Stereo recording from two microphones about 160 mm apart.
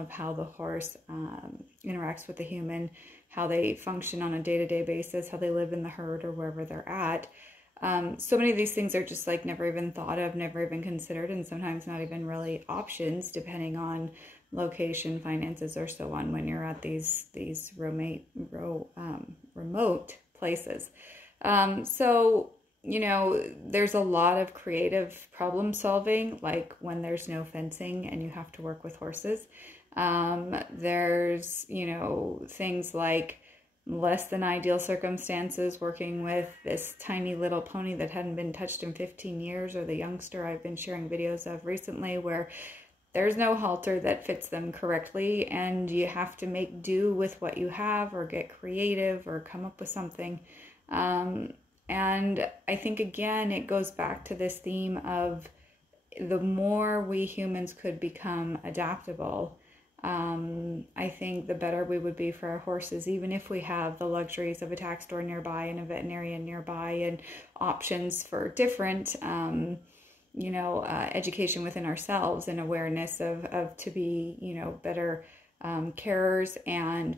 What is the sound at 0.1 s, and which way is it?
A woman's voice, 15° right (ahead or behind).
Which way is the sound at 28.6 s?
20° right (ahead or behind).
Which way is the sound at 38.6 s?
10° right (ahead or behind).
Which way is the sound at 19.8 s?
10° right (ahead or behind).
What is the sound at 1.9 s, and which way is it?
A woman's voice, 15° right (ahead or behind).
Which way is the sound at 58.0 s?
15° right (ahead or behind).